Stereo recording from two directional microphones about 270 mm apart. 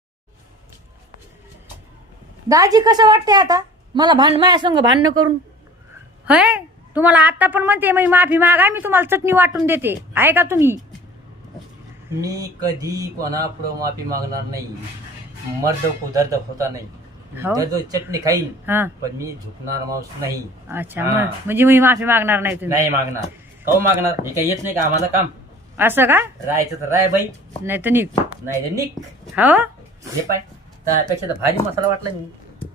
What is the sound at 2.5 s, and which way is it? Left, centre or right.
A woman's voice, centre.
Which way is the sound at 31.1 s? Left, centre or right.
Centre.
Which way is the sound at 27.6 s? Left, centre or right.
Centre.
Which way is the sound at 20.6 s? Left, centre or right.
Centre.